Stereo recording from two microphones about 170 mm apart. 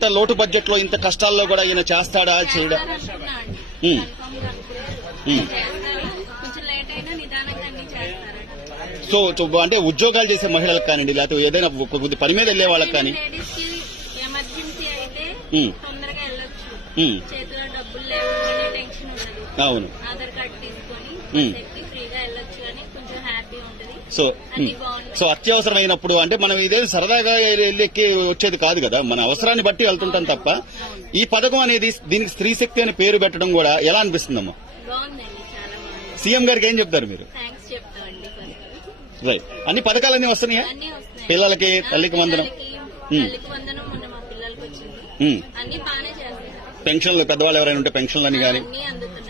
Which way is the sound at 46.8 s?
55° right (ahead or behind).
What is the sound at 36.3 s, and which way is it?
Speech, 55° right (ahead or behind).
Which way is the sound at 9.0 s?
45° right (ahead or behind).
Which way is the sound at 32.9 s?
45° right (ahead or behind).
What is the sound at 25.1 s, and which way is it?
A man's voice, 50° right (ahead or behind).